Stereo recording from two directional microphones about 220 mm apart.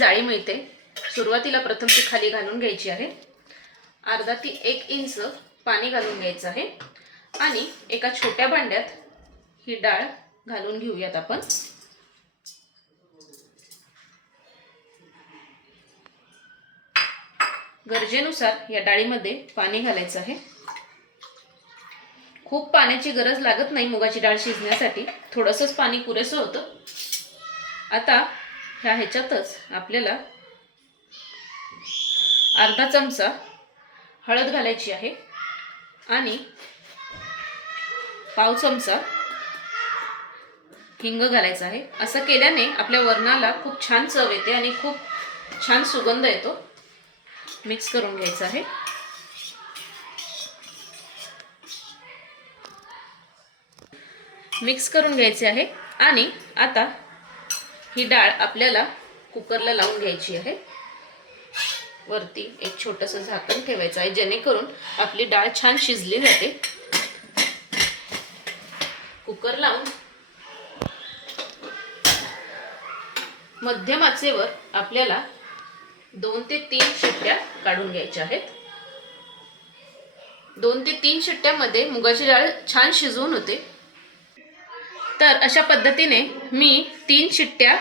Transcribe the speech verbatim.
जाळी मिळते. सुरुवातीला प्रथम ती खाली घालून घ्यायची आहे. अर्धा ती एक इंच पाणी घालून घ्यायचं आहे आणि एका छोट्या भांड्यात ही डाळ घालून घेऊयात आपण. गरजेनुसार या डाळीमध्ये पाणी घालायचं आहे. खूप पाण्याची गरज लागत नाही मुगाची डाळ शिजण्यासाठी, थोडंसंच पाणी पुरेसं होतं. आता ह्या ह्याच्यातच आपल्याला अर्धा चमचा हळद घालायची आहे आणि पाव चमचा हिंग घालायचा आहे. असं केल्याने आपल्या वरणाला खूप छान चव येते आणि खूप छान सुगंध येतो. मिक्स करून घ्यायचं आहे. मिक्स करून घ्यायचे आहे आणि आता ही डाळ आपल्याला कुकरला लावून घ्यायची आहे. वरती एक छोटंसं झाकण ठेवायचं आहे जेणेकरून आपली डाळ छान शिजली जाते. कुकर लावून मध्यम आचेवर आपल्याला दोन ते तीन शिट्ट्या काढून घ्यायच्या आहेत. दोन ते तीन शिट्ट्यामध्ये मुगाची डाळ छान शिजवून होते. तर अशा पद्धतीने मी तीन शिट्ट्या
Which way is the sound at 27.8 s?
45° left (ahead or behind).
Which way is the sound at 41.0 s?
40° left (ahead or behind).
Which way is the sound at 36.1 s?
50° left (ahead or behind).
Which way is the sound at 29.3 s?
40° left (ahead or behind).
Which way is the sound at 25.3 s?
40° left (ahead or behind).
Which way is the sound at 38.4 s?
35° left (ahead or behind).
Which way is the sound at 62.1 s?
35° left (ahead or behind).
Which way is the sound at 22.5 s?
40° left (ahead or behind).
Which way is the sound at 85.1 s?
50° left (ahead or behind).